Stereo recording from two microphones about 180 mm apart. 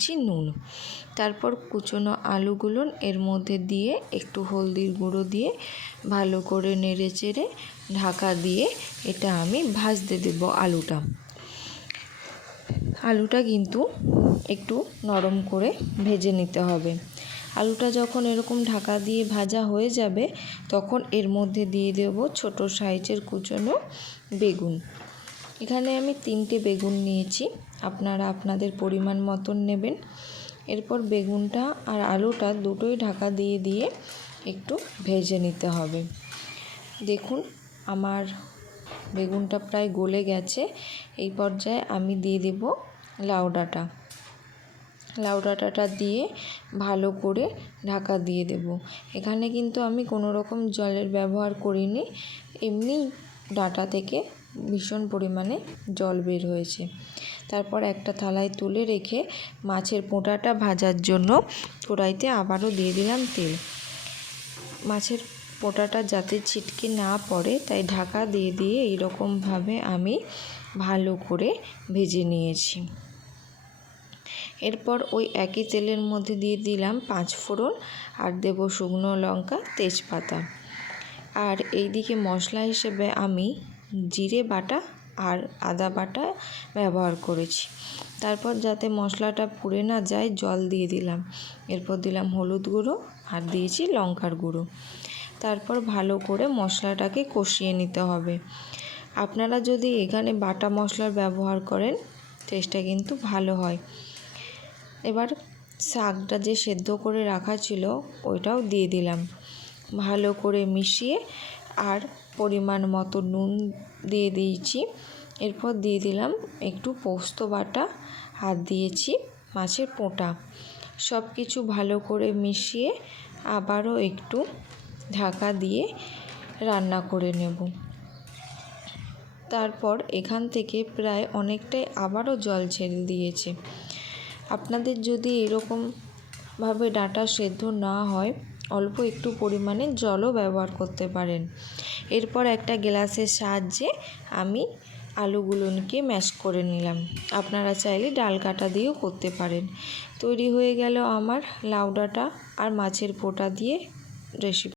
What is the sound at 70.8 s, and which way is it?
A woman's voice, 35° left (ahead or behind).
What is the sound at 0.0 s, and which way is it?
Speech, 40° left (ahead or behind).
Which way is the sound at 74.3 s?
40° left (ahead or behind).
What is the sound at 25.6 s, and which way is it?
Speech, 30° left (ahead or behind).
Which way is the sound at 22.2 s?
35° left (ahead or behind).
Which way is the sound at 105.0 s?
40° left (ahead or behind).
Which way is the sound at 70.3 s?
25° left (ahead or behind).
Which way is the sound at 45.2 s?
25° left (ahead or behind).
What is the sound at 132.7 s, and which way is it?
Speech, 30° left (ahead or behind).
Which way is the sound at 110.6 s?
35° left (ahead or behind).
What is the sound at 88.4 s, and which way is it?
Speech, 35° left (ahead or behind).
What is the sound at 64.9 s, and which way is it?
Speech, 40° left (ahead or behind).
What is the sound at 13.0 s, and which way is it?
Speech, 50° left (ahead or behind).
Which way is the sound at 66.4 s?
40° left (ahead or behind).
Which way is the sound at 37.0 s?
30° left (ahead or behind).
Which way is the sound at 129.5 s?
30° left (ahead or behind).